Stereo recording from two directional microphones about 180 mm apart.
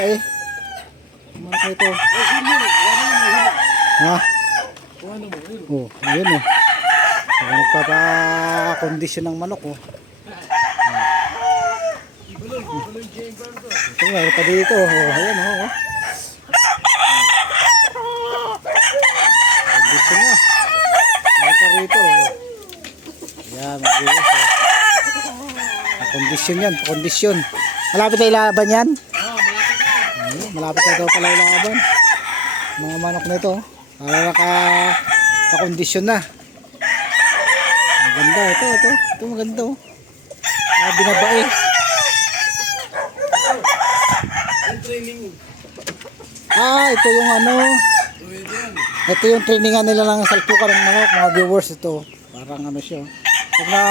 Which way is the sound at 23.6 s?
5° left (ahead or behind).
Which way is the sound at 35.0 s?
35° left (ahead or behind).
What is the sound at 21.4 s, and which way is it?
Chicken, 60° right (ahead or behind).